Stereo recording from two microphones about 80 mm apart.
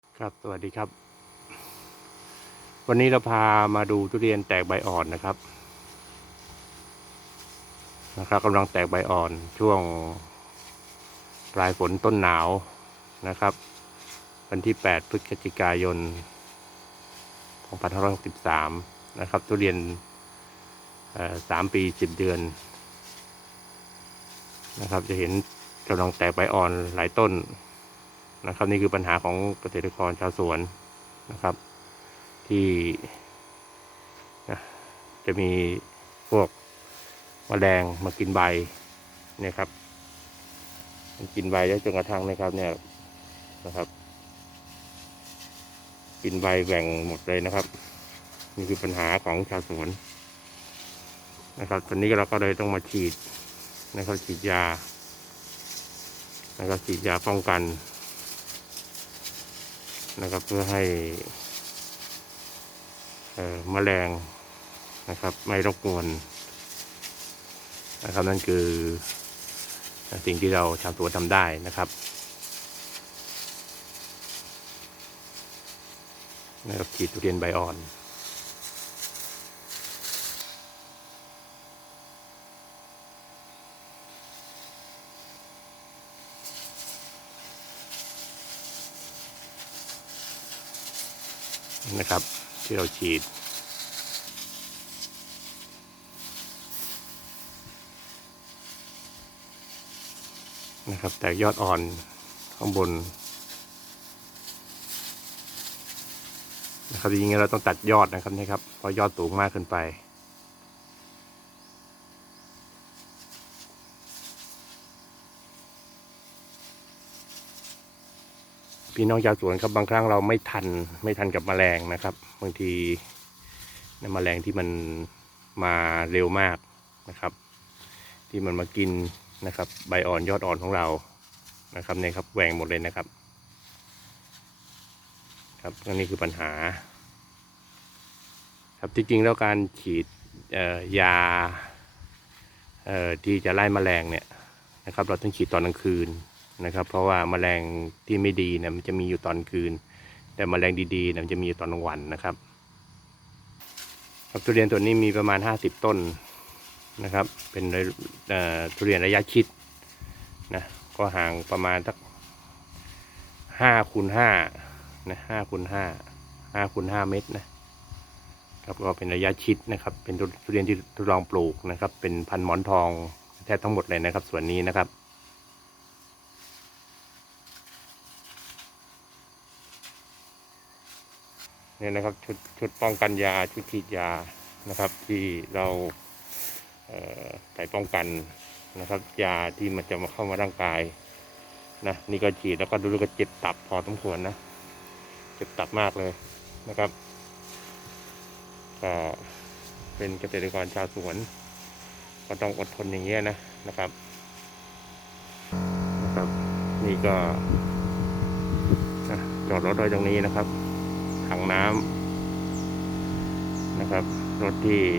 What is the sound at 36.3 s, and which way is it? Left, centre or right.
Speech, centre.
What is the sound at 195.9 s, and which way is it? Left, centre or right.
Speech, centre.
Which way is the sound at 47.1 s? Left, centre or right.
Left.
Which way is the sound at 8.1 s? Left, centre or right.
Centre.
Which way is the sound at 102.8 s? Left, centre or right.
Centre.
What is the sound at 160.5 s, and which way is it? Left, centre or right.
Speech, centre.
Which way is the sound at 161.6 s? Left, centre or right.
Centre.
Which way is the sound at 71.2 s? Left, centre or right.
Centre.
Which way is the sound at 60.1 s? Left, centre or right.
Centre.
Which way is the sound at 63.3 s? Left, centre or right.
Centre.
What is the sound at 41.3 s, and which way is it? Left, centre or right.
Speech, centre.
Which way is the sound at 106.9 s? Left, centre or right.
Centre.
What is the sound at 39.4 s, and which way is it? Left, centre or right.
Speech, centre.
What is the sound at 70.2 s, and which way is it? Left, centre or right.
Speech, centre.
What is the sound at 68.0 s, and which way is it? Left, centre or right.
Speech, centre.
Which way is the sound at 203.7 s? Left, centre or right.
Centre.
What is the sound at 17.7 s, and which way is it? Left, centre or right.
Speech, centre.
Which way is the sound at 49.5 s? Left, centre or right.
Centre.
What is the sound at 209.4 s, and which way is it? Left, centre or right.
Speech, centre.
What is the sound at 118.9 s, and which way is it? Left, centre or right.
Speech, centre.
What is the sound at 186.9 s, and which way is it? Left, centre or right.
Snoring, right.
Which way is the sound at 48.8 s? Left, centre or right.
Left.